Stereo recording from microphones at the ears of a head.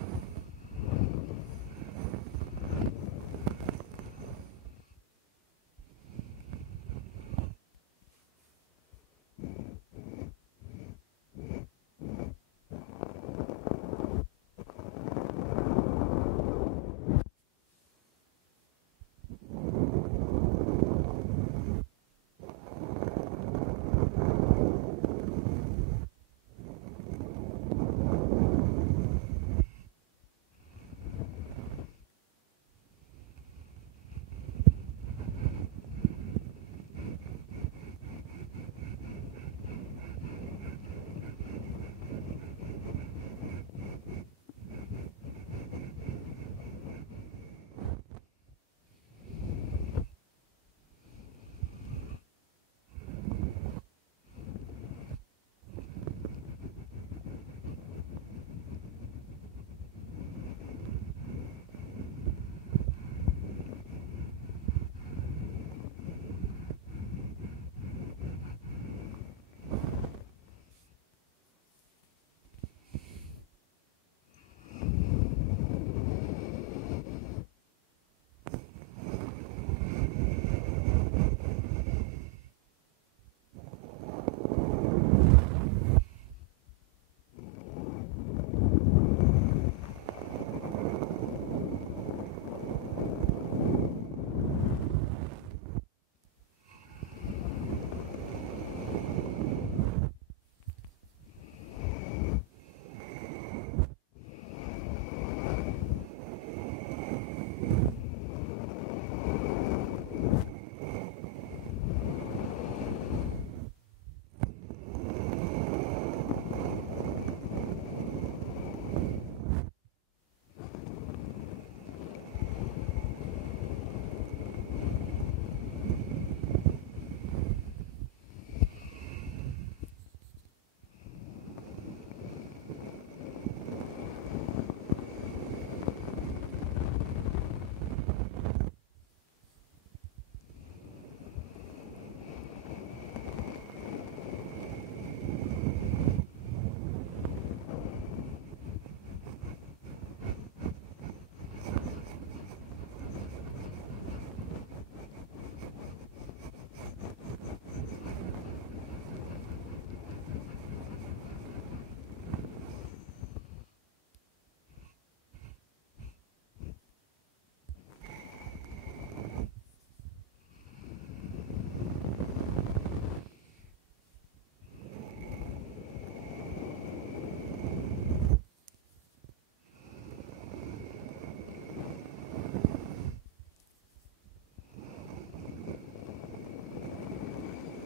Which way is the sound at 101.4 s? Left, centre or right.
Left.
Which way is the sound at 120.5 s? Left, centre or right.
Left.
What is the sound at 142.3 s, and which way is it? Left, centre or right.
Vehicle, left.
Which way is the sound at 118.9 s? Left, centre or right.
Right.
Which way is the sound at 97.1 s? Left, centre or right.
Left.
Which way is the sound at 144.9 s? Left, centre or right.
Right.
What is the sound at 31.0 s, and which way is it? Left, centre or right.
Vehicle, left.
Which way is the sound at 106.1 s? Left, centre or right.
Right.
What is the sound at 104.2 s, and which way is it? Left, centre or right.
Vehicle, left.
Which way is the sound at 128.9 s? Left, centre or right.
Right.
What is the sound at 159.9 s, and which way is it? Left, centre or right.
Vehicle, left.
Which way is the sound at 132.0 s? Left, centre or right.
Left.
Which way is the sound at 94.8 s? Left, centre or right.
Right.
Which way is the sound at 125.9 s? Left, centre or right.
Right.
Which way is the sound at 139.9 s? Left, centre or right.
Right.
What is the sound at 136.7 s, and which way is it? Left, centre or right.
Vehicle, left.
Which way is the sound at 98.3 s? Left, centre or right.
Right.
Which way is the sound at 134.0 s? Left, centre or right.
Left.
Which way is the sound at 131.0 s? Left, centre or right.
Left.